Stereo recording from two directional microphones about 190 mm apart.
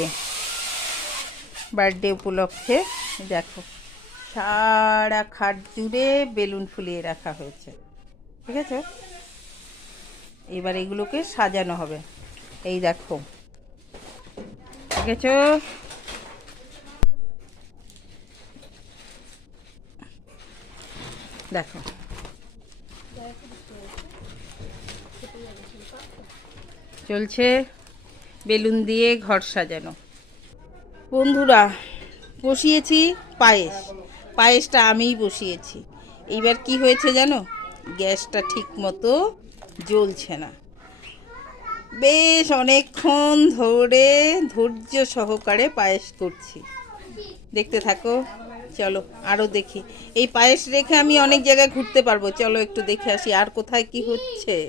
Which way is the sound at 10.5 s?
10° left (ahead or behind).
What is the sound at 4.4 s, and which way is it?
Speech, 15° left (ahead or behind).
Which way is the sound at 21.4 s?
20° right (ahead or behind).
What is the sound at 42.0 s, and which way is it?
A woman's voice, 15° left (ahead or behind).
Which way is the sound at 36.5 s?
15° left (ahead or behind).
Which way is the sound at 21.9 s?
20° right (ahead or behind).